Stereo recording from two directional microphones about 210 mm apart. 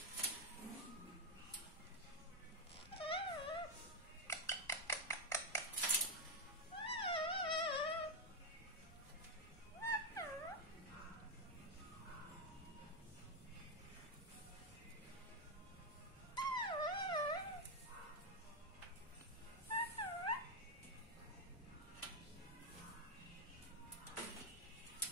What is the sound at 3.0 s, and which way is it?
Dog, 25° left (ahead or behind).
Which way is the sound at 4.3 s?
15° left (ahead or behind).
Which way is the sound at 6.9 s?
25° left (ahead or behind).